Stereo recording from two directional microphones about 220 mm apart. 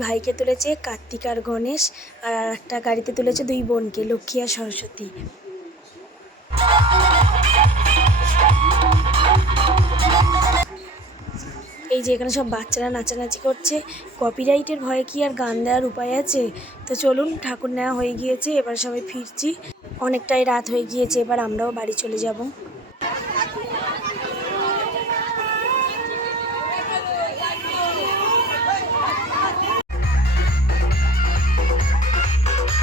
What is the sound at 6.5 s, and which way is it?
Music, 25° right (ahead or behind).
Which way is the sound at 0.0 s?
Centre (ahead or behind).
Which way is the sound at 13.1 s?
10° left (ahead or behind).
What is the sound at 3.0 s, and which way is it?
A woman's voice, 15° left (ahead or behind).